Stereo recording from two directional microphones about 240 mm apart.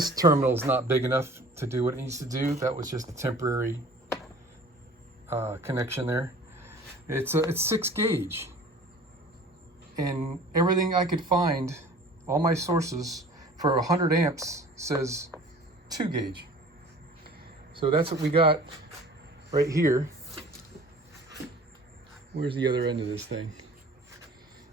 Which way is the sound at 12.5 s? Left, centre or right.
Centre.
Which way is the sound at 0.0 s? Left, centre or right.
Centre.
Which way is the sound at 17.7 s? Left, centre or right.
Right.